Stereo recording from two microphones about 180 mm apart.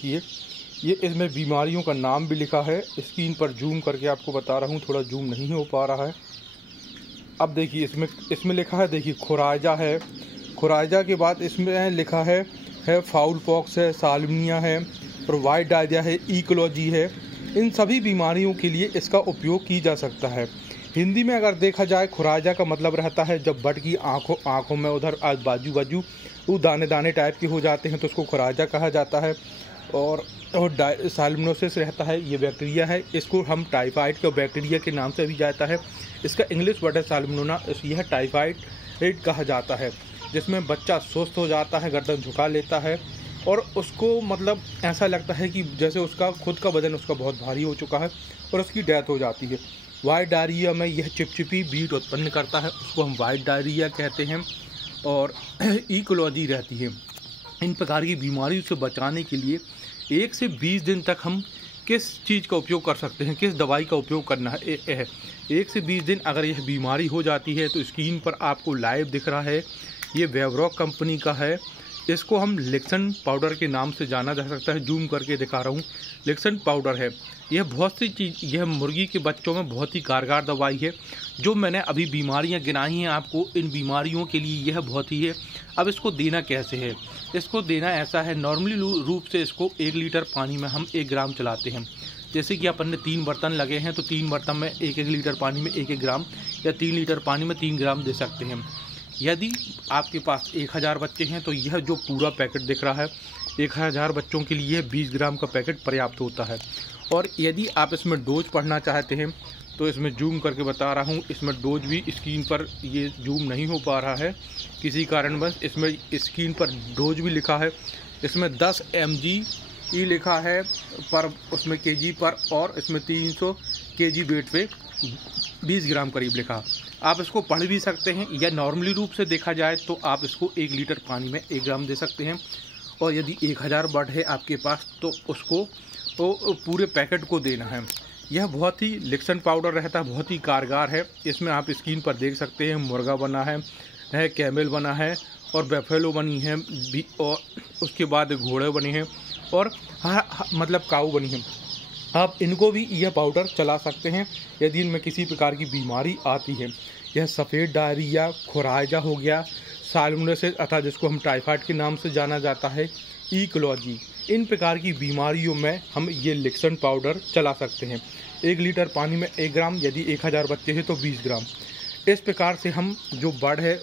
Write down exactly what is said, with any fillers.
ये ये इसमें बीमारियों का नाम भी लिखा है। स्क्रीन पर जूम करके आपको बता रहा हूँ, थोड़ा जूम नहीं हो पा रहा है। अब देखिए इसमें इसमें लिखा है, देखिए खुराइजा है। खुराइजा के बाद इसमें लिखा है है फाउल पॉक्स है, साल्विनिया है और वाइट डायरिया है, इकोलॉजी है। इन सभी बीमारियों के लिए इसका उपयोग की जा सकता है। हिंदी में अगर देखा जाए, खुराइजा का मतलब रहता है जब बट की आँखों आँखों में उधर बाजू बाजू वो दाने दाने टाइप के हो जाते हैं तो उसको खुराइजा कहा जाता है। और और साल्मोनेलोसिस रहता है, ये बैक्टीरिया है, इसको हम टाइफाइड के बैक्टीरिया के नाम से भी जाता है। इसका इंग्लिश वर्ड है साल्मोनेला, यह टाइफाइड कहा जाता है, जिसमें बच्चा सुस्त हो जाता है, गर्दन झुका लेता है और उसको मतलब ऐसा लगता है कि जैसे उसका खुद का वजन उसका बहुत भारी हो चुका है और उसकी डेथ हो जाती है। वाइट डायरिया में यह चिपचिपी बीट उत्पन्न करता है, उसको हम वाइट डायरिया कहते हैं। और इकोलॉजी रहती है। इन प्रकार की बीमारियों से बचाने के लिए एक से बीस दिन तक हम किस चीज़ का उपयोग कर सकते हैं, किस दवाई का उपयोग करना है, है। एक से बीस दिन अगर यह बीमारी हो जाती है तो स्क्रीन पर आपको लाइव दिख रहा है, ये वेवरॉक कंपनी का है। इसको हम लेक्सन पाउडर के नाम से जाना जा सकता है। जूम करके दिखा रहा हूँ, लेक्सन पाउडर है। यह बहुत सी चीज़, यह मुर्गी के बच्चों में बहुत ही कारगर दवाई है। जो मैंने अभी बीमारियां गिनाई हैं आपको, इन बीमारियों के लिए यह बहुत ही है। अब इसको देना कैसे है? इसको देना ऐसा है, नॉर्मली रूप से इसको एक लीटर पानी में हम एक ग्राम चलाते हैं। जैसे कि अपन ने तीन बर्तन लगे हैं तो तीन बर्तन में एक एक लीटर पानी में एक एक ग्राम या तीन लीटर पानी में तीन ग्राम दे सकते हैं। यदि आपके पास एक हज़ार बच्चे हैं तो यह जो पूरा पैकेट दिख रहा है, एक हज़ार बच्चों के लिए बीस ग्राम का पैकेट पर्याप्त होता है। और यदि आप इसमें डोज पढ़ना चाहते हैं तो इसमें जूम करके बता रहा हूँ, इसमें डोज भी स्क्रीन पर ये जूम नहीं हो पा रहा है किसी कारणवश। इसमें स्क्रीन पर डोज भी लिखा है, इसमें दस एम जी ई लिखा है पर उसमें केजी पर, और इसमें तीन सौ केजी वेट पे बीस ग्राम करीब लिखा। आप इसको पढ़ भी सकते हैं या नॉर्मली रूप से देखा जाए तो आप इसको एक लीटर पानी में एक ग्राम दे सकते हैं। और यदि एक हज़ार बर्ड है आपके पास तो उसको तो पूरे पैकेट को देना है। यह बहुत ही लेक्सन पाउडर रहता है, बहुत ही कारगर है। इसमें आप स्क्रीन पर देख सकते हैं मुर्गा बना है, है कैमल बना है और बेफेलो बनी है भी, और उसके बाद घोड़े बने हैं और हाँ, हाँ मतलब काऊ बनी है। आप इनको भी यह पाउडर चला सकते हैं यदि इनमें किसी प्रकार की बीमारी आती है। यह सफ़ेद डायरिया, खुराइजा हो गया, साल्मोनेलोसिस अर्थात जिसको हम टाइफाइड के नाम से जाना जाता है, इकोलॉजी, इन प्रकार की बीमारियों में हम ये लेक्सन पाउडर चला सकते हैं। एक लीटर पानी में एक ग्राम, यदि एक हज़ार बच्चे हैं तो बीस ग्राम। इस प्रकार से हम जो बर्ड है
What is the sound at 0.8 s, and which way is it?
Speech, 10° left (ahead or behind).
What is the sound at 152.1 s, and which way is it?
Speech, 10° left (ahead or behind).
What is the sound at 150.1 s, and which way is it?
Speech, 20° left (ahead or behind).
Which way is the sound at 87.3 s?
5° right (ahead or behind).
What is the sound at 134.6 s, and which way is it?
Speech, 5° left (ahead or behind).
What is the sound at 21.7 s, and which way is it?
Speech, 15° left (ahead or behind).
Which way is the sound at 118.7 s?
35° left (ahead or behind).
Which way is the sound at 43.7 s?
10° left (ahead or behind).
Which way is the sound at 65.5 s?
10° left (ahead or behind).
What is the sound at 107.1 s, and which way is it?
Speech, 15° left (ahead or behind).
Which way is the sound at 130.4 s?
10° left (ahead or behind).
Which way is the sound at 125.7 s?
10° left (ahead or behind).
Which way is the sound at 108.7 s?
15° left (ahead or behind).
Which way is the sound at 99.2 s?
5° left (ahead or behind).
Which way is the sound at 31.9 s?
Centre (ahead or behind).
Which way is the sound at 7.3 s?
10° left (ahead or behind).